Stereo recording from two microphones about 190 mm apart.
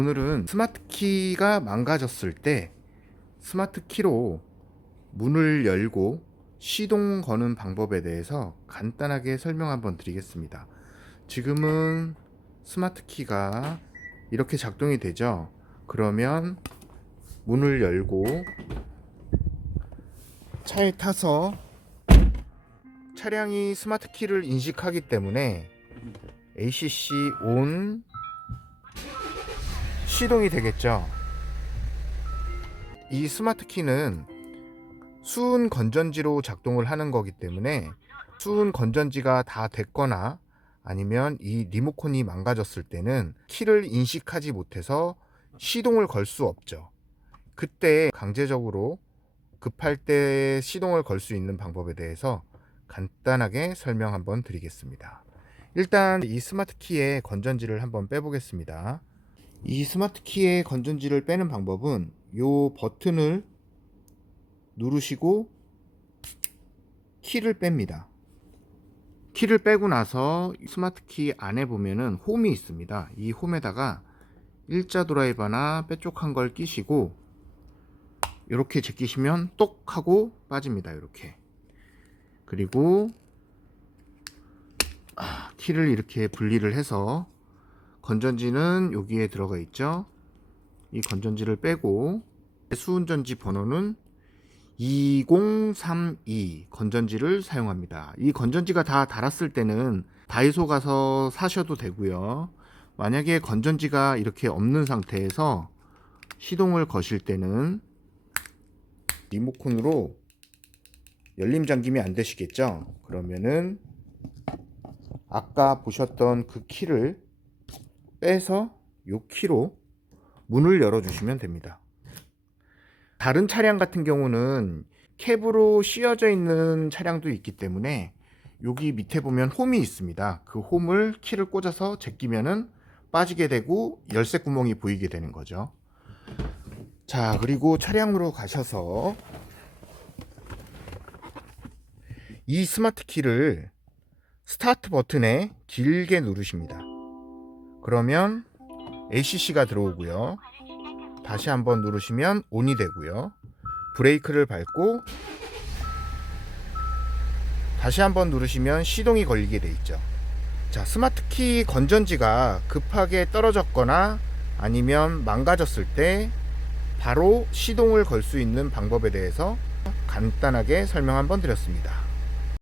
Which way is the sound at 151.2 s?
5° right (ahead or behind).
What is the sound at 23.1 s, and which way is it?
Speech, centre (ahead or behind).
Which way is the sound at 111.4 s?
5° right (ahead or behind).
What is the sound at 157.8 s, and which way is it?
Speech, centre (ahead or behind).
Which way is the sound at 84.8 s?
5° left (ahead or behind).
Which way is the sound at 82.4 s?
Centre (ahead or behind).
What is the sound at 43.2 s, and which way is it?
Speech, centre (ahead or behind).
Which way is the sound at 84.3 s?
Centre (ahead or behind).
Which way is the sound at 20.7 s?
25° right (ahead or behind).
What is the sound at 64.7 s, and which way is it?
Speech, centre (ahead or behind).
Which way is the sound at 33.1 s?
Centre (ahead or behind).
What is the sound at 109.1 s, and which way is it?
Speech, centre (ahead or behind).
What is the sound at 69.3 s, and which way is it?
Speech, centre (ahead or behind).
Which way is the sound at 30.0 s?
10° left (ahead or behind).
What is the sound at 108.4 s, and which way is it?
Computer keyboard, 5° left (ahead or behind).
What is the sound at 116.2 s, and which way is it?
Speech, 10° left (ahead or behind).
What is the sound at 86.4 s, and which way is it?
Speech, centre (ahead or behind).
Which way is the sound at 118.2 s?
5° right (ahead or behind).